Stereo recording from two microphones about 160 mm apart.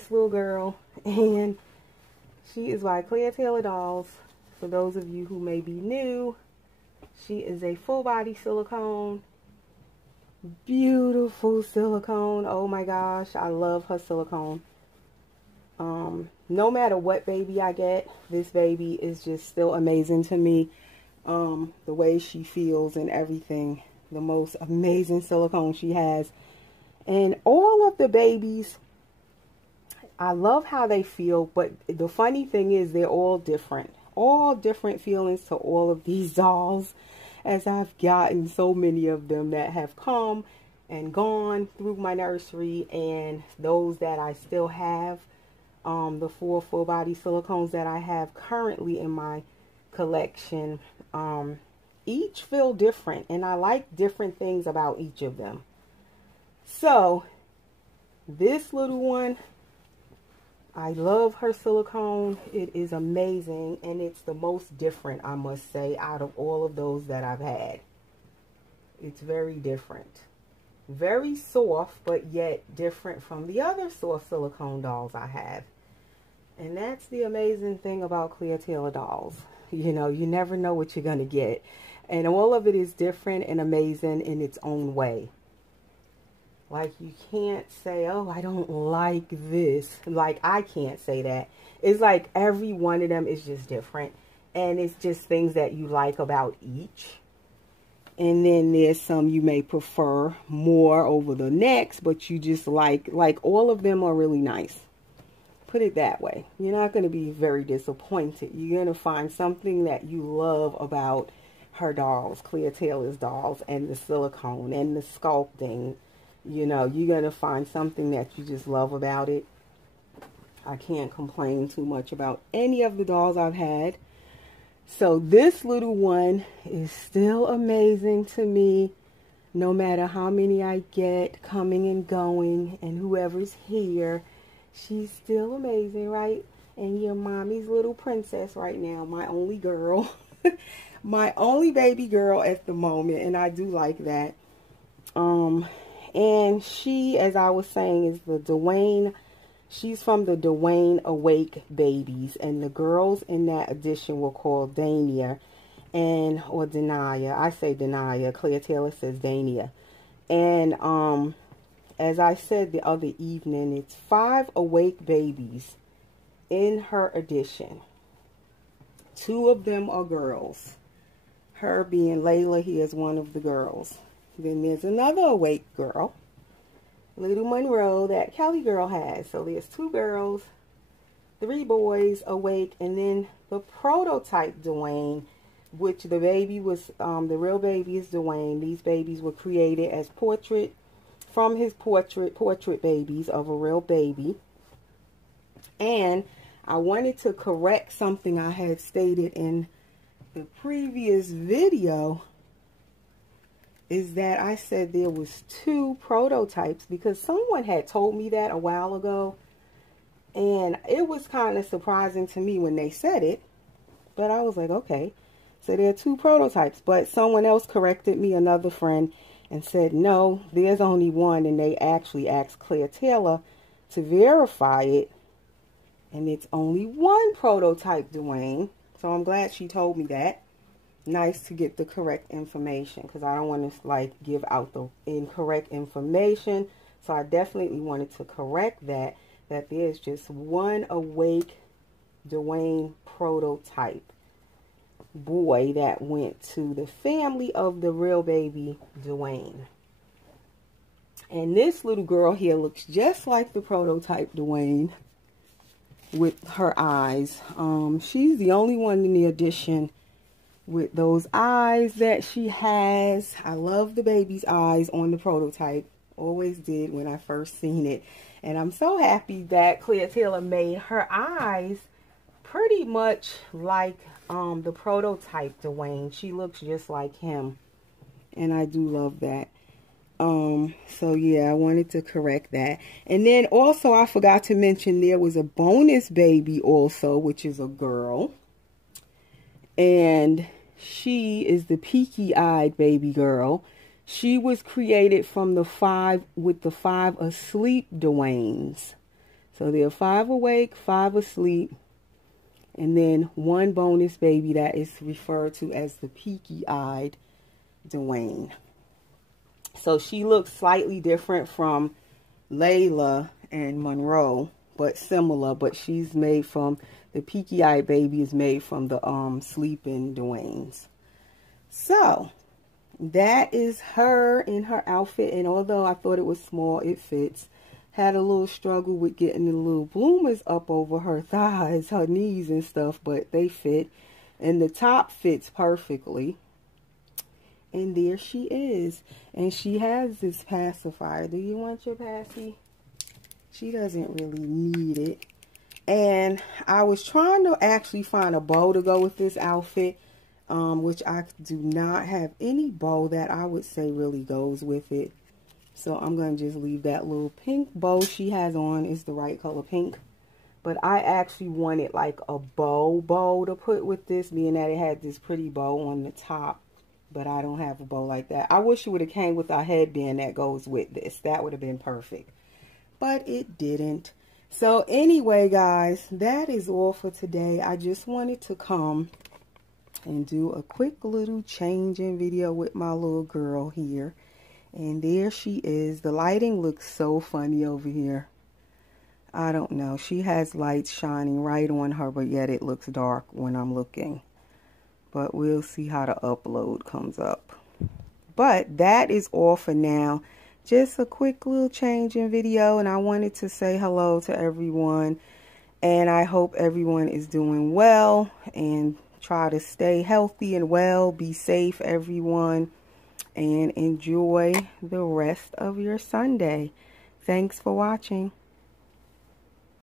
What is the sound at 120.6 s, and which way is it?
Speech, 30° left (ahead or behind).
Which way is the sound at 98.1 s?
45° left (ahead or behind).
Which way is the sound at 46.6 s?
25° left (ahead or behind).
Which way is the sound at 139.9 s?
55° left (ahead or behind).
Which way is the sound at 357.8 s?
30° left (ahead or behind).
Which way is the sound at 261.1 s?
15° left (ahead or behind).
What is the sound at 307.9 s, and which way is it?
Speech, 45° left (ahead or behind).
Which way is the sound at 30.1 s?
25° left (ahead or behind).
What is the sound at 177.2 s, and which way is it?
Speech, 30° left (ahead or behind).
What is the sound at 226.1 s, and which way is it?
Speech, 45° left (ahead or behind).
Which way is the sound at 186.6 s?
30° left (ahead or behind).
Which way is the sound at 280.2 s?
55° left (ahead or behind).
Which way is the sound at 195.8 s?
45° left (ahead or behind).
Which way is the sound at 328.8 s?
70° left (ahead or behind).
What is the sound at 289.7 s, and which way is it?
Speech, 50° left (ahead or behind).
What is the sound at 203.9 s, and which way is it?
Speech, 60° left (ahead or behind).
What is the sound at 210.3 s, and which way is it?
Speech, 30° left (ahead or behind).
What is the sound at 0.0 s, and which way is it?
Speech, 15° left (ahead or behind).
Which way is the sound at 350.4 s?
50° left (ahead or behind).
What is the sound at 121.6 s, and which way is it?
Speech, 45° left (ahead or behind).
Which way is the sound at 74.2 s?
15° left (ahead or behind).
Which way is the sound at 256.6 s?
35° left (ahead or behind).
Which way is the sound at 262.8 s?
40° left (ahead or behind).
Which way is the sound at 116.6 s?
30° left (ahead or behind).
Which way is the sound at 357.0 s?
40° left (ahead or behind).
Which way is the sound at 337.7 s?
45° left (ahead or behind).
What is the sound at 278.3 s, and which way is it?
Speech, 50° left (ahead or behind).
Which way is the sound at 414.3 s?
Centre (ahead or behind).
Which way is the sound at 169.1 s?
45° left (ahead or behind).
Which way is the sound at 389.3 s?
15° left (ahead or behind).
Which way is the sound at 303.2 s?
30° left (ahead or behind).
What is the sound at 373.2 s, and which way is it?
Speech, 50° left (ahead or behind).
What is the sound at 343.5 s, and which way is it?
Speech, 55° left (ahead or behind).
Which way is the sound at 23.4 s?
55° left (ahead or behind).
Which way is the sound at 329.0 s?
50° left (ahead or behind).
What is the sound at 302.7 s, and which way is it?
Speech, 40° left (ahead or behind).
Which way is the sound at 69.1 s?
20° left (ahead or behind).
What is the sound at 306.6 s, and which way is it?
Speech, 30° left (ahead or behind).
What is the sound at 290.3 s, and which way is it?
Speech, 35° left (ahead or behind).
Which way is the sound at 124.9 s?
25° left (ahead or behind).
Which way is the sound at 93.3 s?
10° left (ahead or behind).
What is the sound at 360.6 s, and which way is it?
Speech, 20° left (ahead or behind).